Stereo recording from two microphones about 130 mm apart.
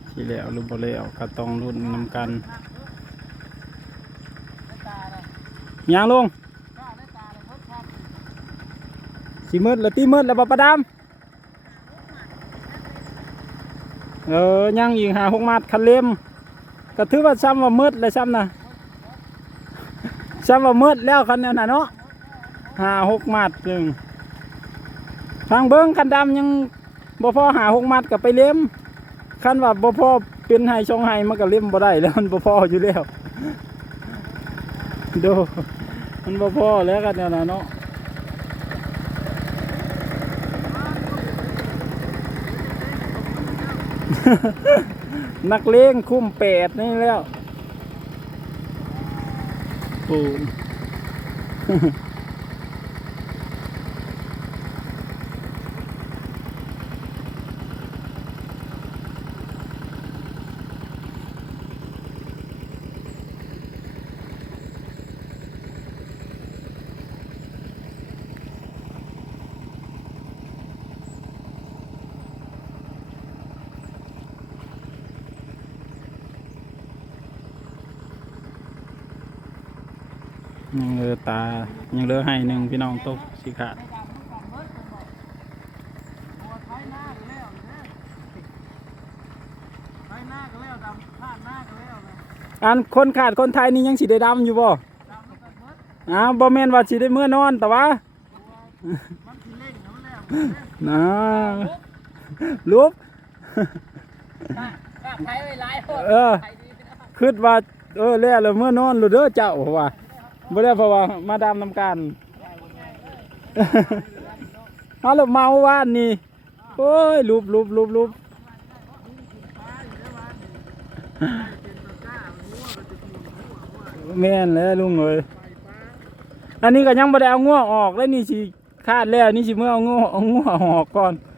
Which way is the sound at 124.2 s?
20° left (ahead or behind).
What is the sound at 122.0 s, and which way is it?
Vehicle, 10° right (ahead or behind).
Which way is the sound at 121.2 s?
15° left (ahead or behind).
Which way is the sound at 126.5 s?
15° left (ahead or behind).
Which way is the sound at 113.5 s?
20° left (ahead or behind).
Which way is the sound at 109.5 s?
30° left (ahead or behind).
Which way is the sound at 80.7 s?
20° left (ahead or behind).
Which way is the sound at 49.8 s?
20° left (ahead or behind).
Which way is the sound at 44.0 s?
20° left (ahead or behind).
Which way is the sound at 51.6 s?
25° left (ahead or behind).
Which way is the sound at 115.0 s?
25° left (ahead or behind).